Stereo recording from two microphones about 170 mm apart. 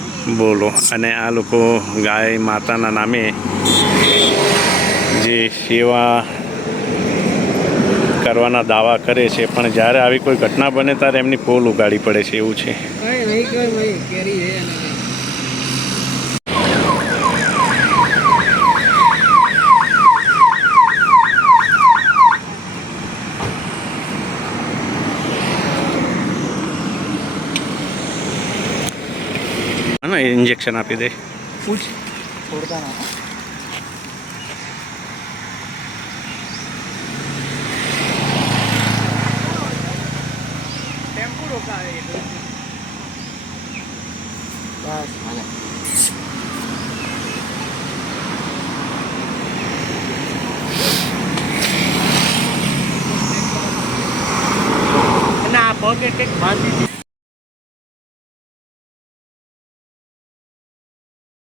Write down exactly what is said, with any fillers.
બોલો. અને આ લોકો ગાય માતાના નામે જે સેવા કરવાના દાવા કરે છે, પણ જ્યારે આવી કોઈ ઘટના બને ત્યારે એમની પોલ ઉગાડી પડે છે. એવું છે. ઇન્જેક્શન આપી દે. ના પોકેટ એક બાંધી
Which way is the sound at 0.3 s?
5° right (ahead or behind).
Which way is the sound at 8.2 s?
5° right (ahead or behind).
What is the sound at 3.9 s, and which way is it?
Vehicle, 85° left.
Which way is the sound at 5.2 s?
15° left (ahead or behind).